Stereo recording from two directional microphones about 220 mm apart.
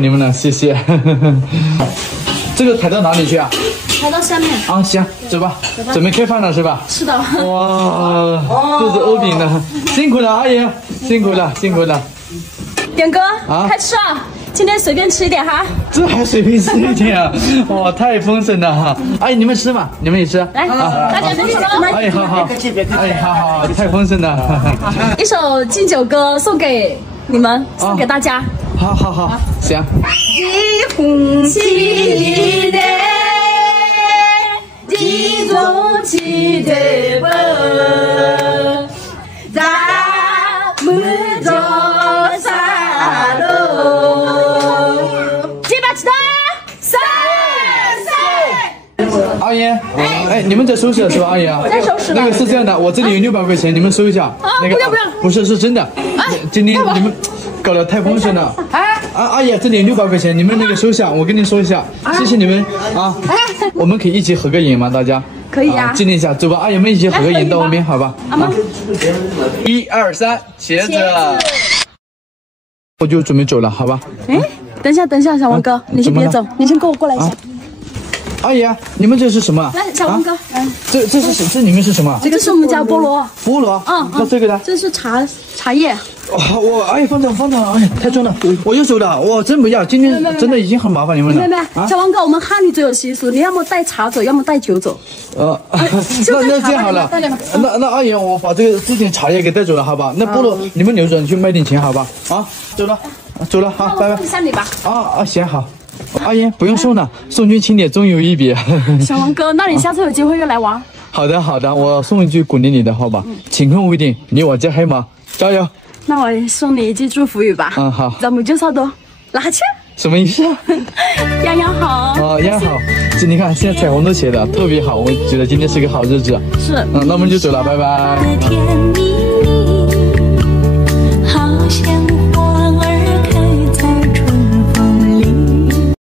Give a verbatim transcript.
你们俩谢谢。这个抬到哪里去啊？抬到下面。啊，行，走吧，走吧，准备开饭了是吧？是的。哇，这是欧饼呢，辛苦了，阿姨，辛苦了，辛苦了。点哥，啊，开吃啊！今天随便吃一点哈。这还随便吃一点啊？哇，太丰盛了哈！阿姨，你们吃嘛，你们也吃。来，大家分享了。哎，好好，别客气，别客气。哎，好好，太丰盛了。一首敬酒歌送给你们，送给大家。好好好，行。一红旗的，一红旗的不，咱们做啥喽？几把起头，三三。阿姨，哎，你们在收拾是吧？阿姨啊，在收拾。那个是这样的，我这里有六百块钱，你们收一下。啊，不要不要，不是是真的。今天你们搞得太丰盛了。啊，阿姨，这里六百块钱，你们那个收下，我跟你说一下，谢谢你们啊。我们可以一起合个影吗？大家可以啊，纪念一下，走吧，阿姨们一起合个影到后面，好吧？啊，一二三，茄子，我就准备走了，好吧？哎，等一下，等一下，小王哥，你先别走，你先跟我过来一下。阿姨，你们这是什么？来，小王哥，来，这这是这里面是什么？这个是我们家菠萝。菠萝，嗯，那这个呢？这是茶茶叶。哇，我阿姨放这放这，哎，太重了，我又收了，哇，真不要，今天真的已经很麻烦你们了。妹妹，小王哥，我们汉语最有习俗，你要么带茶走，要么带酒走。呃，那那这样好了，那那阿姨，我把这个这点茶叶给带走了，好吧？那菠萝你们留着去卖点钱，好吧？啊，走了，走了，好，拜拜。送一下你吧。啊啊，行好。阿姨不用送了，送君情点终有一别。小王哥，那你下次有机会又来玩。好的好的，我送一句鼓励你的话吧，乾坤未定，你我皆黑马，加油。那我送你一句祝福语吧。嗯，好。咱们就差多拿去。什么意思啊？样样好。哦，样样好。这你看，现在彩虹都写的特别好，我觉得今天是个好日子。是。嗯，那我们就走了，拜拜。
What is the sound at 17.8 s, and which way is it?
Speech, centre (ahead or behind).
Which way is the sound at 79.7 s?
Centre (ahead or behind).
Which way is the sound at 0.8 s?
5° left (ahead or behind).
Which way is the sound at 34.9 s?
Centre (ahead or behind).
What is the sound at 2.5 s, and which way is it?
Speech, centre (ahead or behind).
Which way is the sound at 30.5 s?
Centre (ahead or behind).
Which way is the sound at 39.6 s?
Centre (ahead or behind).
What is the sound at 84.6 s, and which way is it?
A woman's voice, centre (ahead or behind).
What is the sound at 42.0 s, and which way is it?
Singing, centre (ahead or behind).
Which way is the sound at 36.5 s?
Centre (ahead or behind).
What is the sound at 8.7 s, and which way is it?
A woman's voice, centre (ahead or behind).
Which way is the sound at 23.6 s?
Centre (ahead or behind).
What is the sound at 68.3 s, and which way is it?
A woman's voice, centre (ahead or behind).